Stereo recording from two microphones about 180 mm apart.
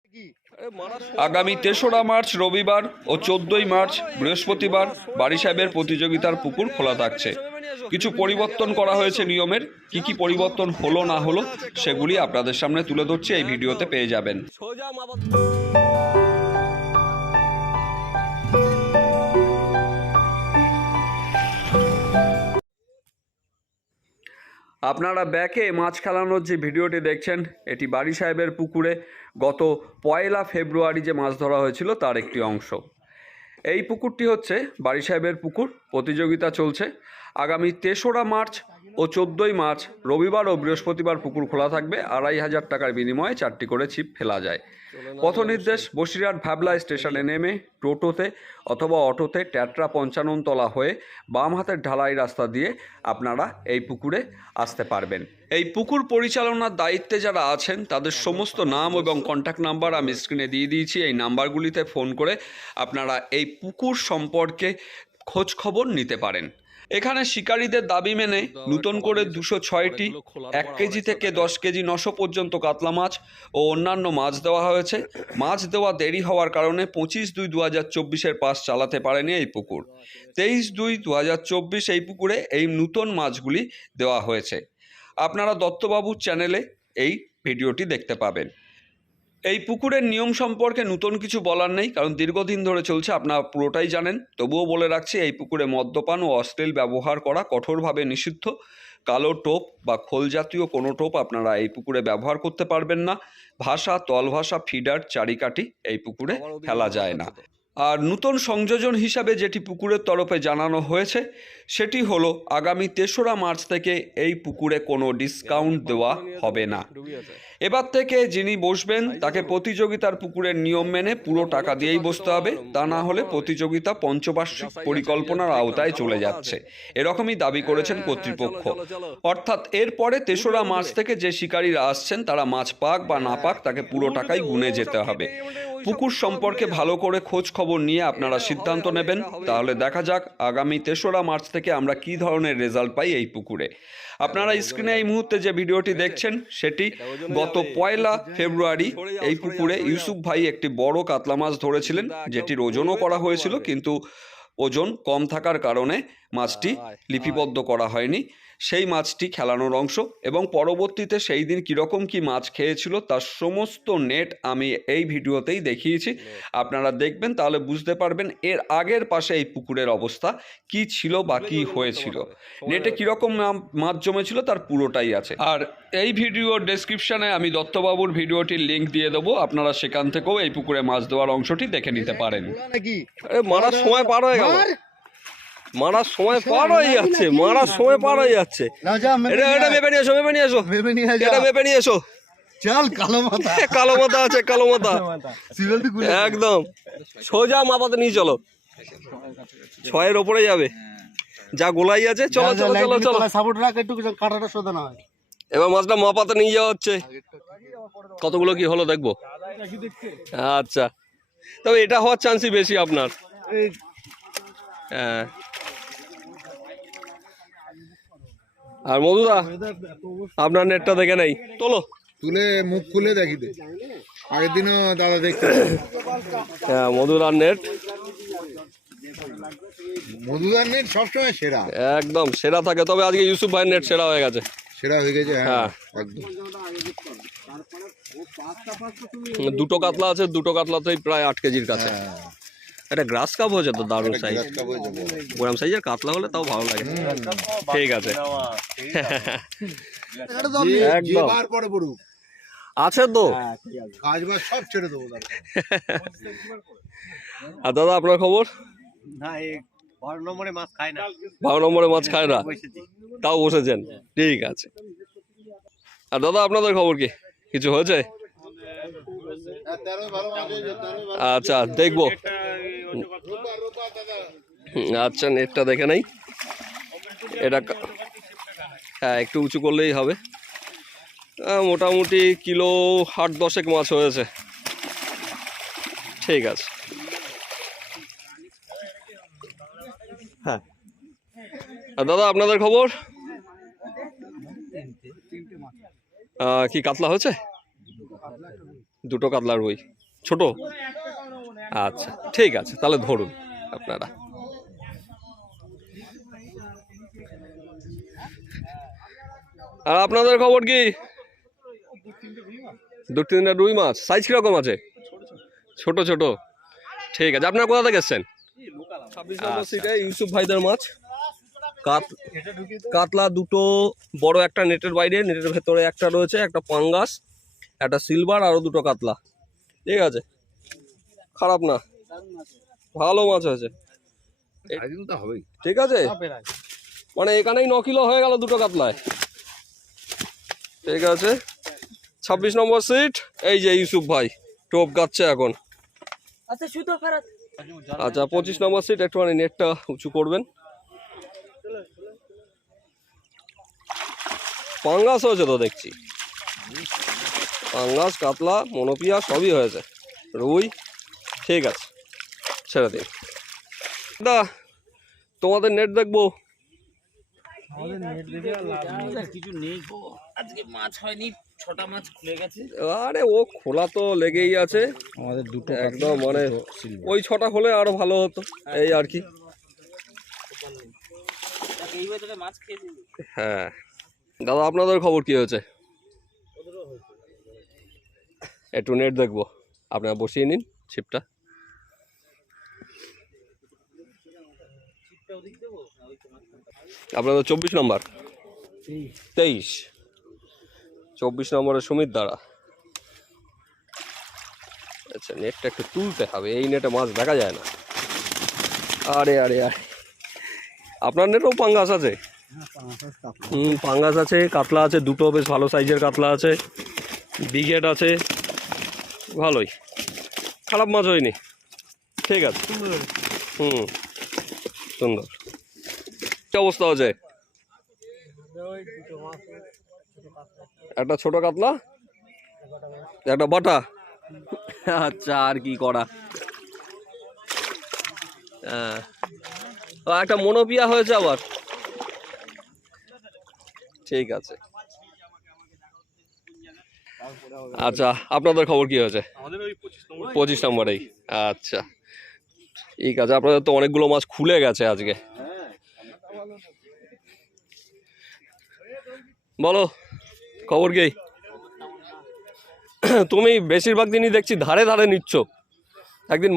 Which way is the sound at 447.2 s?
20° left (ahead or behind).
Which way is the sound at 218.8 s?
25° right (ahead or behind).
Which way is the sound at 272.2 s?
60° left (ahead or behind).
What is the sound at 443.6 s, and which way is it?
Drip, centre (ahead or behind).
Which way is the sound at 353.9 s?
5° right (ahead or behind).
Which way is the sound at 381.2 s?
30° left (ahead or behind).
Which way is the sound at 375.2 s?
70° left (ahead or behind).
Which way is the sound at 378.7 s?
15° left (ahead or behind).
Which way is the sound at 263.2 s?
15° right (ahead or behind).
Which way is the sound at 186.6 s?
10° right (ahead or behind).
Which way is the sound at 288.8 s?
25° right (ahead or behind).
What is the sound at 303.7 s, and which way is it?
Speech, centre (ahead or behind).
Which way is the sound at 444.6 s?
60° left (ahead or behind).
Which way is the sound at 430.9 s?
15° left (ahead or behind).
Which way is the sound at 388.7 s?
10° left (ahead or behind).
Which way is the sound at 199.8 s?
10° right (ahead or behind).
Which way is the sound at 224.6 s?
60° right (ahead or behind).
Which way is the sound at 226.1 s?
30° right (ahead or behind).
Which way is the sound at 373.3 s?
10° left (ahead or behind).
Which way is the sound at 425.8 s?
15° left (ahead or behind).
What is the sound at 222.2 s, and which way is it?
A man's voice, 75° right (ahead or behind).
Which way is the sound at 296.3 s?
10° right (ahead or behind).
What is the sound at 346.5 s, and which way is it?
Speech, 55° right (ahead or behind).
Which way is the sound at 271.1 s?
10° right (ahead or behind).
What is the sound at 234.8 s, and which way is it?
Speech, 80° right.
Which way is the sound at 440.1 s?
5° right (ahead or behind).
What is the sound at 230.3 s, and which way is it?
Speech, 65° right (ahead or behind).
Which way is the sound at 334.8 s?
60° right (ahead or behind).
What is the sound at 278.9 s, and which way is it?
A man's voice, centre (ahead or behind).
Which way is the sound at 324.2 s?
5° right (ahead or behind).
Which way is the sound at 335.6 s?
15° left (ahead or behind).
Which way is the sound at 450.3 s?
10° right (ahead or behind).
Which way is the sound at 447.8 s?
5° right (ahead or behind).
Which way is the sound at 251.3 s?
50° right (ahead or behind).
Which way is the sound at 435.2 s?
5° left (ahead or behind).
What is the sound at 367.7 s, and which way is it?
Speech, 50° right (ahead or behind).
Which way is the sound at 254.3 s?
70° right (ahead or behind).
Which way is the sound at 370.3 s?
70° right (ahead or behind).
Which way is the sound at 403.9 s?
5° left (ahead or behind).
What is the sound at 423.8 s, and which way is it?
Speech, 15° right (ahead or behind).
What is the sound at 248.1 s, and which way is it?
Speech, 15° right (ahead or behind).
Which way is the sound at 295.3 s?
10° left (ahead or behind).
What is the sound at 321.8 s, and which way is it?
Speech, centre (ahead or behind).